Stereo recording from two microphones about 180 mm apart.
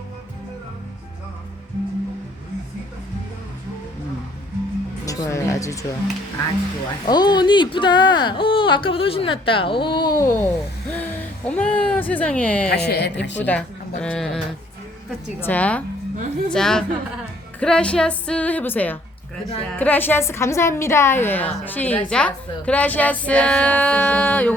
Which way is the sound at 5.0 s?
20° left (ahead or behind).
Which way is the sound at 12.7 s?
65° left (ahead or behind).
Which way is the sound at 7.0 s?
25° left (ahead or behind).